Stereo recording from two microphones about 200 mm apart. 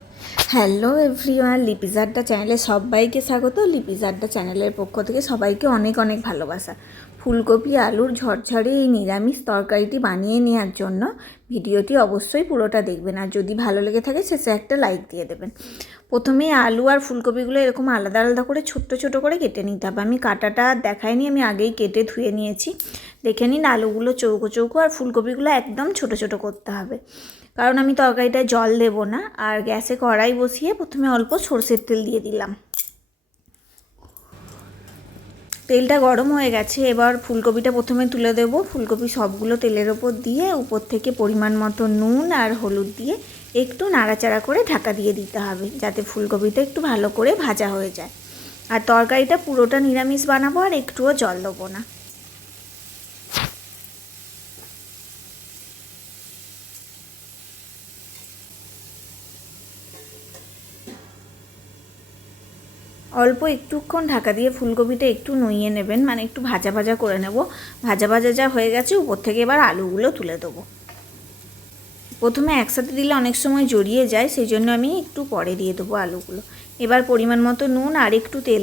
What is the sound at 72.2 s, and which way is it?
A woman's voice, centre (ahead or behind).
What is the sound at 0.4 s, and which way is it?
A woman's voice, 20° left (ahead or behind).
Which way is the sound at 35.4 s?
5° left (ahead or behind).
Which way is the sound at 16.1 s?
5° left (ahead or behind).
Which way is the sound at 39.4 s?
5° left (ahead or behind).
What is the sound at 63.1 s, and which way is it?
A woman's voice, 10° left (ahead or behind).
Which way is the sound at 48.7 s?
5° left (ahead or behind).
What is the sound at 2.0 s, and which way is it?
A woman's voice, 20° left (ahead or behind).